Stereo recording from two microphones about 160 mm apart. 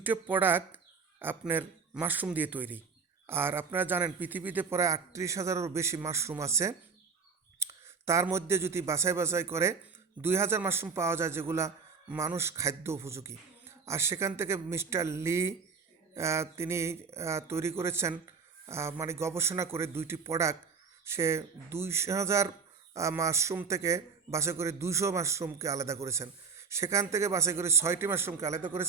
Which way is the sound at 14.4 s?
15° right (ahead or behind).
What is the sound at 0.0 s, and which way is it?
A man's voice, 10° right (ahead or behind).